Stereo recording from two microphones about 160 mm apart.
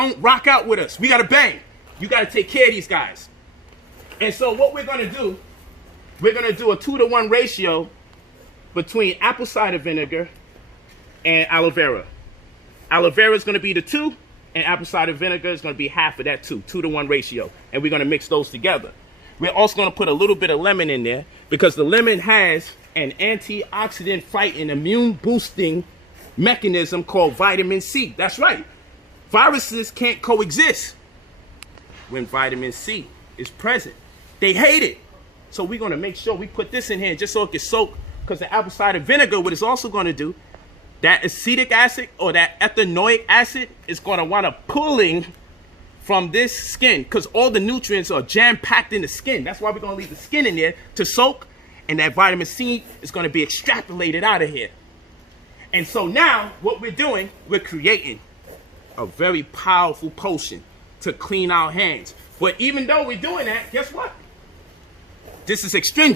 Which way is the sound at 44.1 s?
20° left (ahead or behind).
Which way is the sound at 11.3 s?
15° left (ahead or behind).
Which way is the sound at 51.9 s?
5° left (ahead or behind).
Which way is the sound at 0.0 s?
20° left (ahead or behind).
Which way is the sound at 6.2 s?
20° left (ahead or behind).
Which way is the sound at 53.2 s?
20° left (ahead or behind).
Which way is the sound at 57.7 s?
20° left (ahead or behind).